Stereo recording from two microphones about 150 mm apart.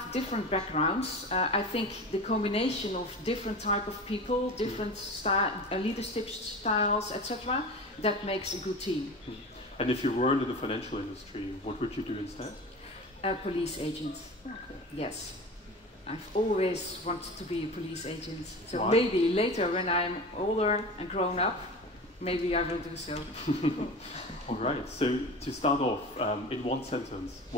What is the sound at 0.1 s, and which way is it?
A woman's voice, 45° left (ahead or behind).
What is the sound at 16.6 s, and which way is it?
Speech, 45° left (ahead or behind).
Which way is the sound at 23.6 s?
45° left (ahead or behind).